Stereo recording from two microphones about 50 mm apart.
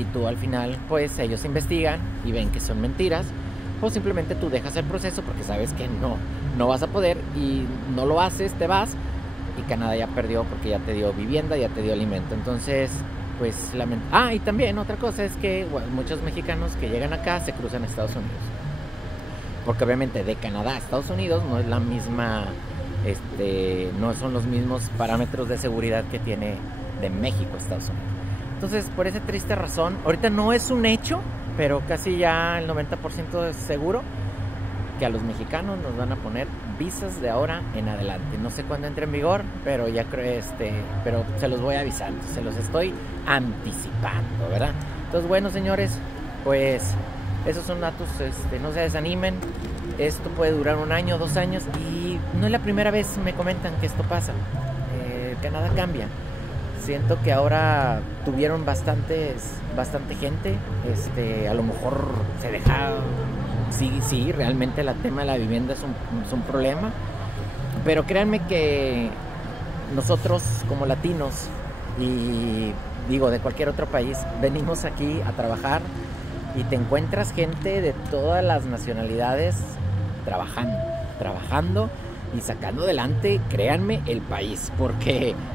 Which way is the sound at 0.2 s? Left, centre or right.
Right.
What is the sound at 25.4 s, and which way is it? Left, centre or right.
Speech, right.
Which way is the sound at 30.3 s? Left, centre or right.
Right.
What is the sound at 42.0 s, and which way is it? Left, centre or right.
Speech, right.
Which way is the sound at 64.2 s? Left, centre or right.
Right.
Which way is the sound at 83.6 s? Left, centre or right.
Right.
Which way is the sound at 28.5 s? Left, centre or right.
Right.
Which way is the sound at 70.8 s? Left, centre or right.
Right.